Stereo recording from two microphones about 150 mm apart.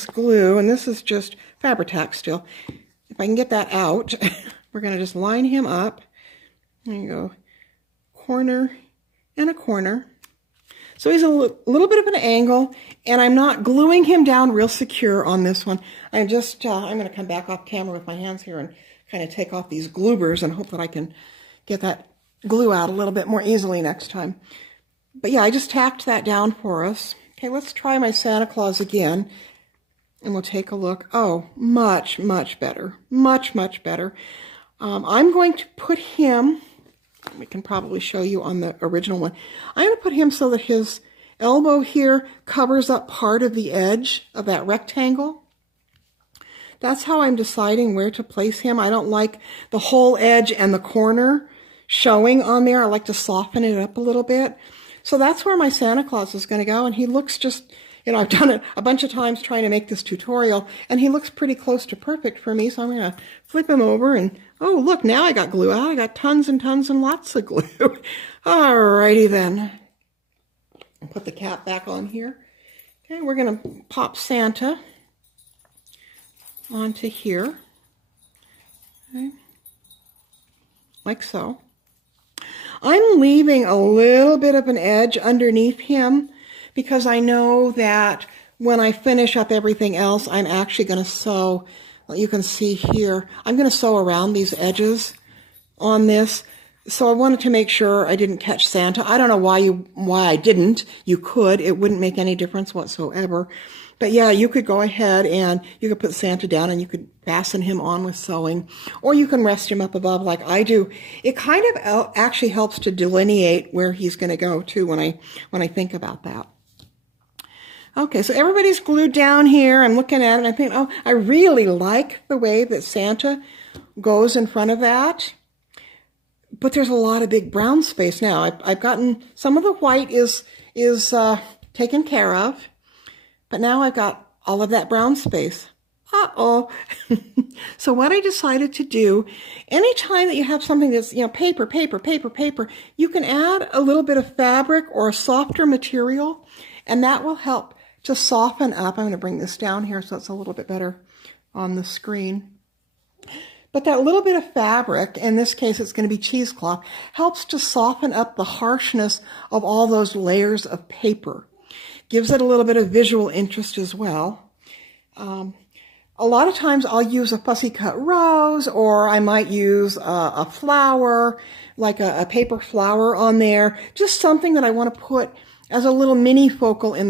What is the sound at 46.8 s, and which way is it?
Speech, 35° right (ahead or behind).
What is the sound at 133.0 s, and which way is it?
Speech, 35° right (ahead or behind).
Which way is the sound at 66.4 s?
50° right (ahead or behind).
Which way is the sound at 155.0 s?
30° right (ahead or behind).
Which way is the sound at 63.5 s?
55° right (ahead or behind).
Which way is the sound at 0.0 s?
45° right (ahead or behind).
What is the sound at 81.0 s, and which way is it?
Speech, 45° right (ahead or behind).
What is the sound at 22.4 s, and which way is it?
Speech, 35° right (ahead or behind).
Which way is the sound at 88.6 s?
45° right (ahead or behind).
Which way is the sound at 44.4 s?
35° right (ahead or behind).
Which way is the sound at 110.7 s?
50° right (ahead or behind).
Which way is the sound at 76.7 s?
45° right (ahead or behind).